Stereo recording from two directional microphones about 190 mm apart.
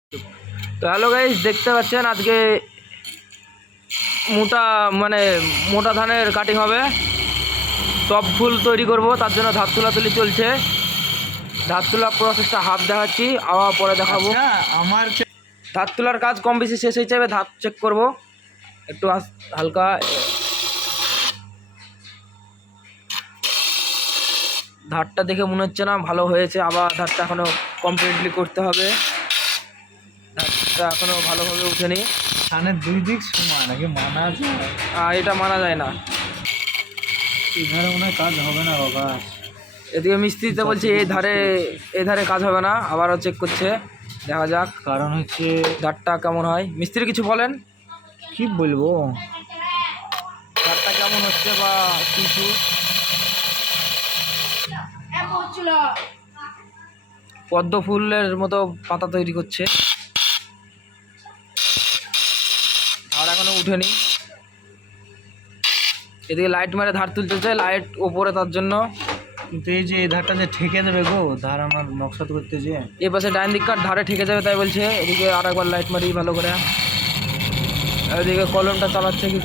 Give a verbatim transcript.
তো hello guys, দেখতে পাচ্ছেন আজকে মোটা মানে মোটা ধানের কাটিং হবে। টপ ফুল তৈরি করব, তার জন্য ধাপ তুলাতুলি চলছে। ধাপ তোলা প্রসেসটা হাফ দেখাচ্ছি, আবার পরে দেখাবো। আমার ধাপ তোলার কাজ কম বেশি শেষ হয়ে যাবে, ধাপ চেক করব একটু হালকা। ধারটা দেখে মনে হচ্ছে না ভালো হয়েছে, আবার ধারটা এখনও কমপ্লিটলি করতে হবে। ধারটা এখনও ভালোভাবে উঠেনি। ধানের দুই দিক সমান নাকি মানা যায়? আর এটা মানা যায় না, এধারে মনে হয় কাজ হবে না বাবা। এদিকে মিস্ত্রিতে বলছে এই ধারে এই ধারে কাজ হবে না, আবারও চেক করছে, দেখা যাক। কারণ হচ্ছে ধারটা কেমন হয়। মিস্ত্রি কিছু বলেন? কি বলবো, ধারটা কেমন হচ্ছে বা কিছু। পদ্ম ফুলের মতো পাতা তৈরি করছে, আর এখনো উঠেনি। এদিকে লাইট মেরে ধার তুলতেছে, লাইট ওপরে, তার জন্য। কিন্তু এই যে এই ধারটা যে ঠেকে দেবে গো, ধার আমার নকশা করতে যে এই পাশে ডাইন দিককার ধারে ঠেকে যাবে তাই বলছে। এদিকে আর একবার লাইট মারি ভালো করে। এদিকে কলমটা চালাচ্ছে কি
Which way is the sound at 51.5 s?
30° left (ahead or behind).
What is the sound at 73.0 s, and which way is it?
A man's voice, centre (ahead or behind).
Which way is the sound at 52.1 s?
5° left (ahead or behind).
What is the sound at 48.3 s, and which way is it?
Speech, 45° right (ahead or behind).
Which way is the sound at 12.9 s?
5° right (ahead or behind).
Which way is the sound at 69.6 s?
60° right (ahead or behind).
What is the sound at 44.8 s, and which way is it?
Speech, 35° right (ahead or behind).